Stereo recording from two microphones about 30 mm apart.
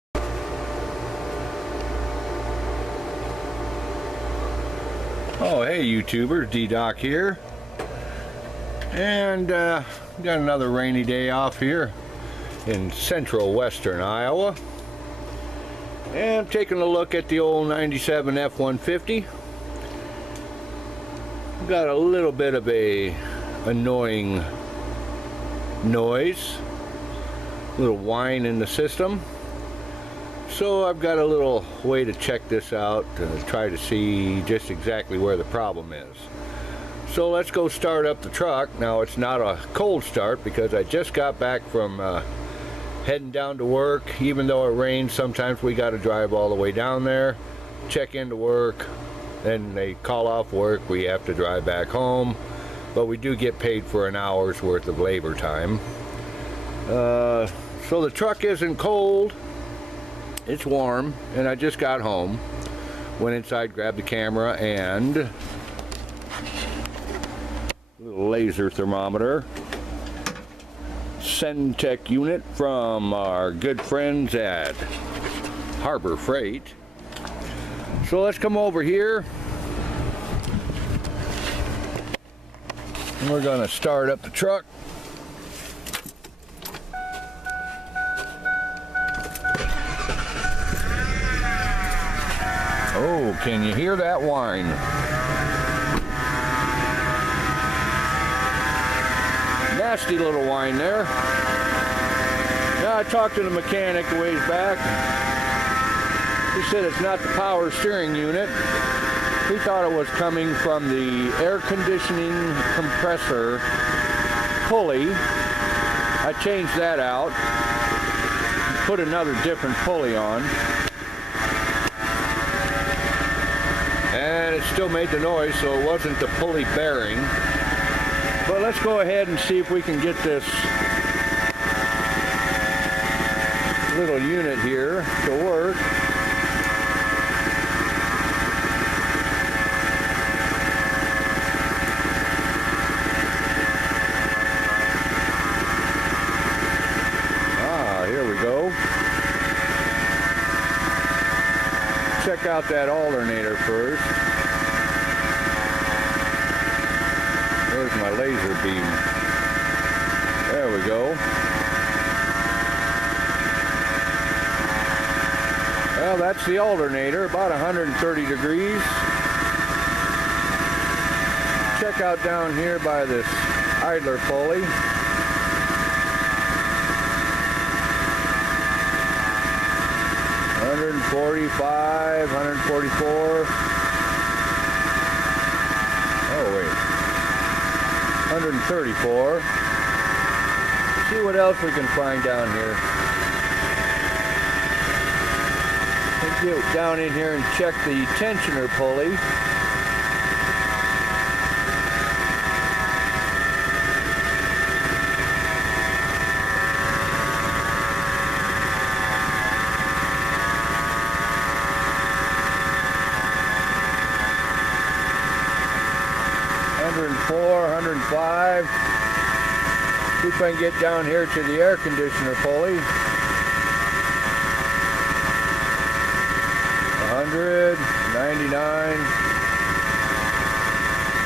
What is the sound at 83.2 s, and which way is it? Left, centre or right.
Speech, centre.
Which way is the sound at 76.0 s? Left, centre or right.
Centre.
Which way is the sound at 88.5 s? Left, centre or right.
Centre.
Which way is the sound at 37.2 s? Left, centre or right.
Centre.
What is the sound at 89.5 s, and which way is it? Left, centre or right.
Vehicle, centre.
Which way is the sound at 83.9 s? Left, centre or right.
Centre.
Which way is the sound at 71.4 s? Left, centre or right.
Centre.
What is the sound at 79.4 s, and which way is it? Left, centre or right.
Vehicle, left.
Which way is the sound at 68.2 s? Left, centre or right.
Centre.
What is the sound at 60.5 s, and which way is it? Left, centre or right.
Speech, centre.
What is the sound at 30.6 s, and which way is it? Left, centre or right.
Speech, centre.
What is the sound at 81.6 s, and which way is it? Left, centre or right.
Skateboard, left.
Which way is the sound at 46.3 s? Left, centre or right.
Centre.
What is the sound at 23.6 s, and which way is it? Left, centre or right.
Speech, centre.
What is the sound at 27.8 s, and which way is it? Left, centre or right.
Speech, centre.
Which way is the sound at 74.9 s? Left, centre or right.
Centre.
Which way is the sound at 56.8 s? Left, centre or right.
Centre.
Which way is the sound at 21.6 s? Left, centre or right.
Centre.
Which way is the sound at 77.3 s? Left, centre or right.
Centre.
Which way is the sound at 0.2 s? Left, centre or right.
Centre.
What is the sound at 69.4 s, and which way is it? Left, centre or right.
Printer, centre.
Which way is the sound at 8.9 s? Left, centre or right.
Centre.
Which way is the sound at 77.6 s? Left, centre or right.
Centre.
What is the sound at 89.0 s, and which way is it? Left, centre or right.
Vehicle, centre.